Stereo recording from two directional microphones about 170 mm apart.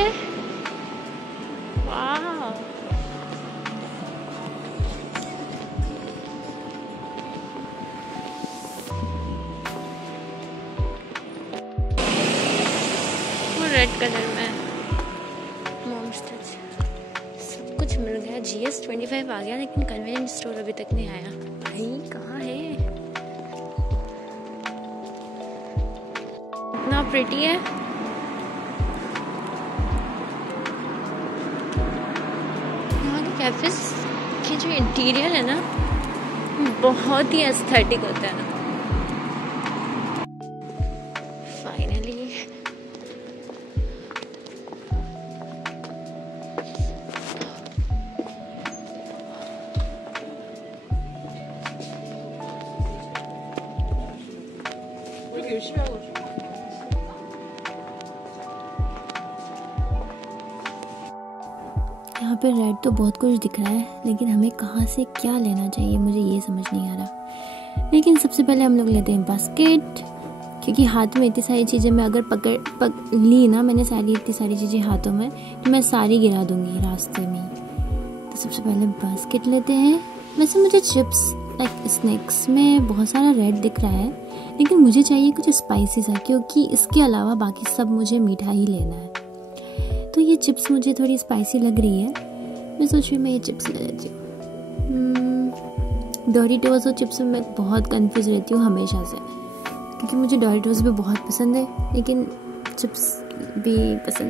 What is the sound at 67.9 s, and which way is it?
Music, 35° right (ahead or behind).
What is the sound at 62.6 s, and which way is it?
Music, 30° right (ahead or behind).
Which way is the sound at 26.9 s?
15° left (ahead or behind).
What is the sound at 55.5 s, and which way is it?
Music, 80° left.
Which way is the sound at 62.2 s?
30° right (ahead or behind).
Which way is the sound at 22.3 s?
5° right (ahead or behind).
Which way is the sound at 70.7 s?
30° right (ahead or behind).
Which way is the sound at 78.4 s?
25° right (ahead or behind).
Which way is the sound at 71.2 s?
30° right (ahead or behind).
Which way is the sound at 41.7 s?
10° left (ahead or behind).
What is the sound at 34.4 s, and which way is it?
Speech, 20° left (ahead or behind).